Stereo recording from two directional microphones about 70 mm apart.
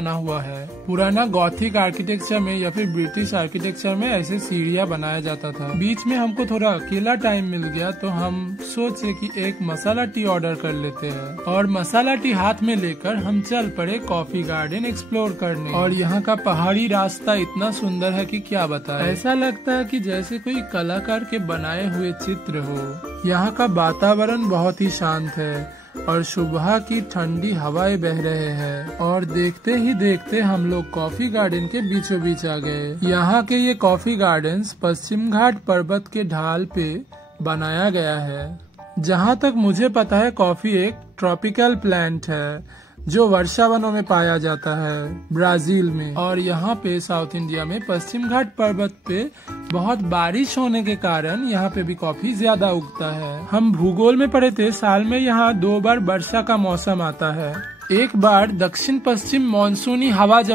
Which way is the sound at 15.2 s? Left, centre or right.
Right.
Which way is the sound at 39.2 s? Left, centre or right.
Right.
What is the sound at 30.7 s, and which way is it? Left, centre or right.
Speech, right.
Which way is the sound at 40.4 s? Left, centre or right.
Right.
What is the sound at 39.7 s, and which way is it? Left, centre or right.
Speech, right.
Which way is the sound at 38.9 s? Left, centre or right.
Right.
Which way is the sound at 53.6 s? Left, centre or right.
Right.